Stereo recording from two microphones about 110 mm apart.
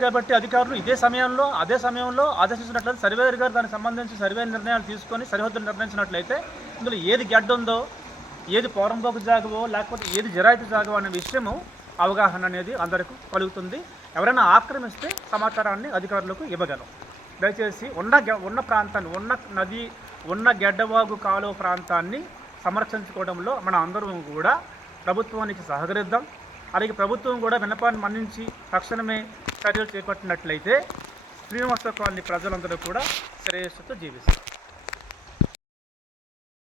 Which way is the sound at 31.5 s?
5° right (ahead or behind).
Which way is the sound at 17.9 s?
Centre (ahead or behind).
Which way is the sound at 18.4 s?
Centre (ahead or behind).